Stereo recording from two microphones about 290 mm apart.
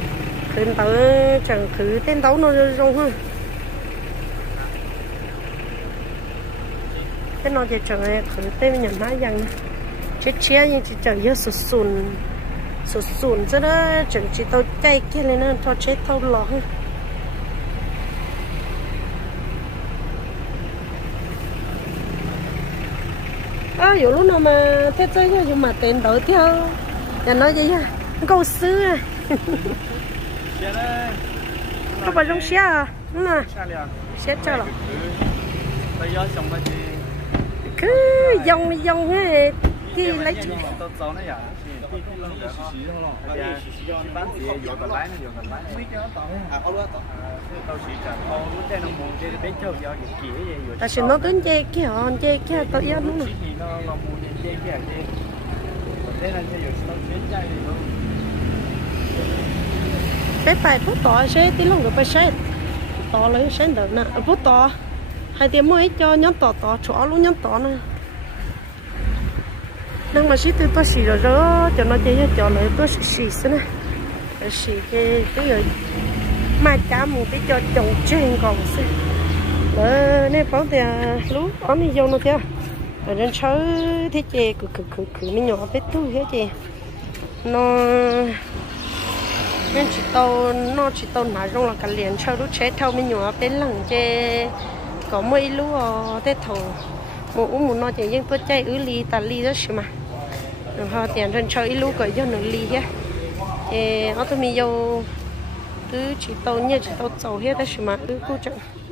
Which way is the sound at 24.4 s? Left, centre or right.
Left.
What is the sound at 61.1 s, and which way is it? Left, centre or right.
Speech, centre.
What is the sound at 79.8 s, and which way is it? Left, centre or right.
Speech, centre.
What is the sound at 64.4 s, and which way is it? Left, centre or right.
Speech, right.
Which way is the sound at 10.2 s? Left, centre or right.
Centre.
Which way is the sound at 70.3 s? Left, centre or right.
Centre.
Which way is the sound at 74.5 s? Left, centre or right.
Centre.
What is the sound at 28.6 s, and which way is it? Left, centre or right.
Speech, centre.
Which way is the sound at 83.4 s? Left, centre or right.
Centre.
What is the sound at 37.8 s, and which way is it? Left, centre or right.
Speech, centre.